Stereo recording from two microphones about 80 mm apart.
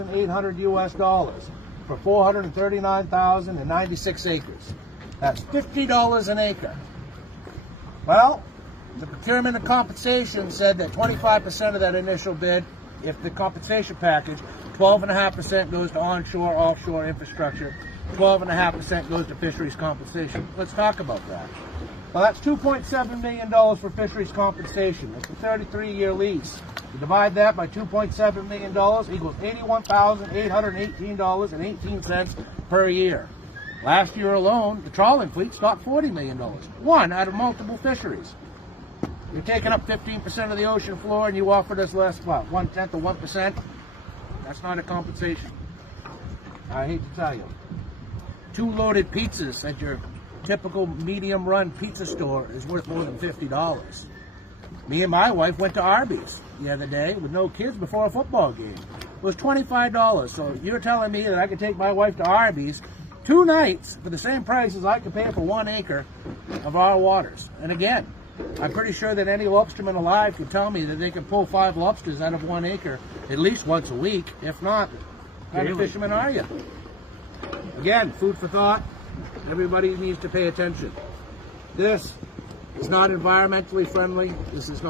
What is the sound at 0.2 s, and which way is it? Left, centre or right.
A man's voice, right.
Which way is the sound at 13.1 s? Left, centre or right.
Right.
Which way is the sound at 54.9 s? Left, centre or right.
Right.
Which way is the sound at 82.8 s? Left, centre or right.
Right.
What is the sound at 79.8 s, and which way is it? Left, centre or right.
Speech, right.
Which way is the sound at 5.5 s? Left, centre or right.
Right.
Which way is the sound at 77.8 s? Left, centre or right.
Right.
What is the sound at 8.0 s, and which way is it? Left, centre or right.
A man's voice, right.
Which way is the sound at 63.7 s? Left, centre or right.
Right.